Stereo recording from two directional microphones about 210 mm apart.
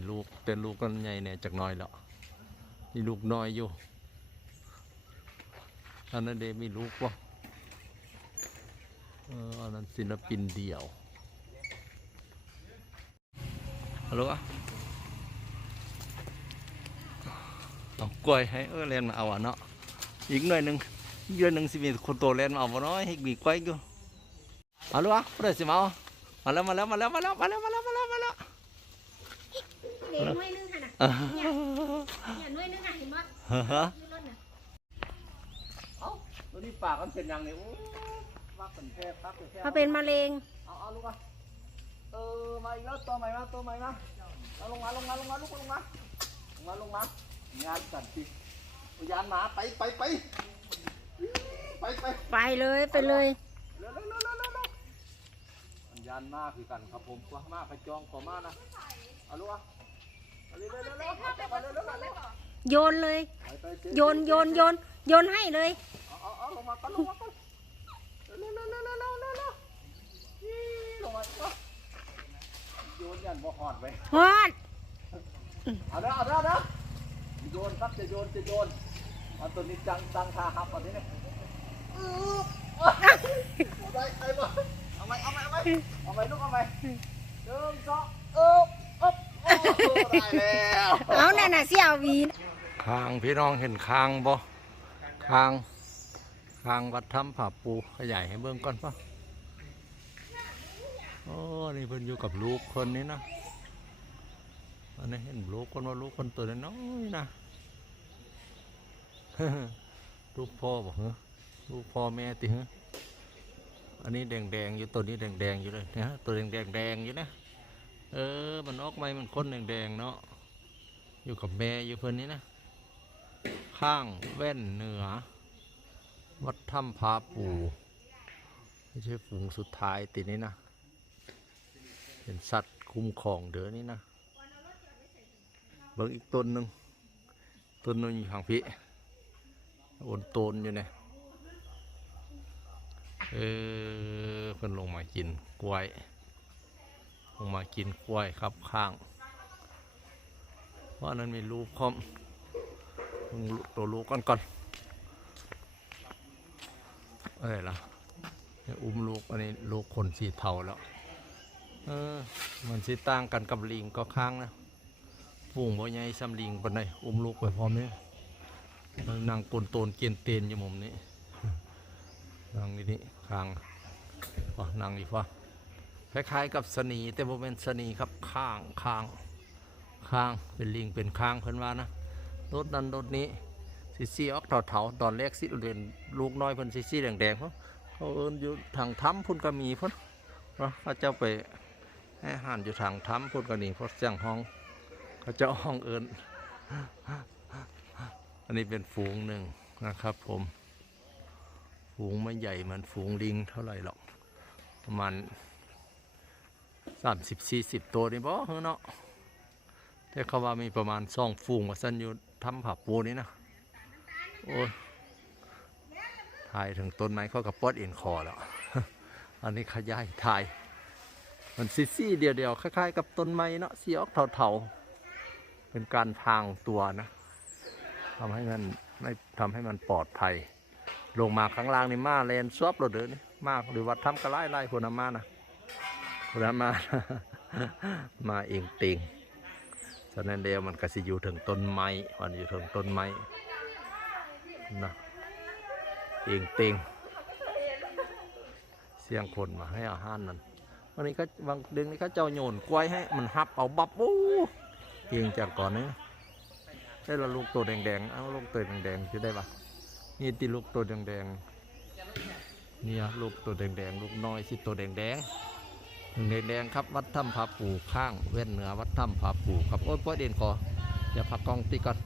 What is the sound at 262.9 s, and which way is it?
Speech, 5° right (ahead or behind).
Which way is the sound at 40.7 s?
10° right (ahead or behind).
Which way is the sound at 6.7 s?
5° left (ahead or behind).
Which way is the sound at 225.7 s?
10° right (ahead or behind).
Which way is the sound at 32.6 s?
60° left (ahead or behind).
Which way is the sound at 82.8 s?
5° right (ahead or behind).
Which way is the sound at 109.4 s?
10° right (ahead or behind).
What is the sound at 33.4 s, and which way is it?
Speech, 5° right (ahead or behind).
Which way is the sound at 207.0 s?
10° right (ahead or behind).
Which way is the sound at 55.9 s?
Centre (ahead or behind).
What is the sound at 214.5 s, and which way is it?
Speech, 5° right (ahead or behind).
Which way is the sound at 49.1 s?
15° right (ahead or behind).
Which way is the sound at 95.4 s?
20° right (ahead or behind).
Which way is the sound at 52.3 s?
5° right (ahead or behind).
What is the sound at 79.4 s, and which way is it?
Speech, 5° right (ahead or behind).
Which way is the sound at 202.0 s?
5° right (ahead or behind).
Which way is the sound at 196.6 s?
5° right (ahead or behind).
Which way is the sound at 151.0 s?
10° right (ahead or behind).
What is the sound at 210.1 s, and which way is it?
Speech, 5° right (ahead or behind).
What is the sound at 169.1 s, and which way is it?
A man's voice, 10° right (ahead or behind).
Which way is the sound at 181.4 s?
10° right (ahead or behind).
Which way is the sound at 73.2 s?
5° right (ahead or behind).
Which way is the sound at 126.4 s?
10° right (ahead or behind).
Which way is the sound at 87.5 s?
Centre (ahead or behind).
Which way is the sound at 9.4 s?
5° right (ahead or behind).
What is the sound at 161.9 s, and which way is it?
A man's voice, 10° right (ahead or behind).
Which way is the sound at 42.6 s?
Centre (ahead or behind).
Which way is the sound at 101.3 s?
15° right (ahead or behind).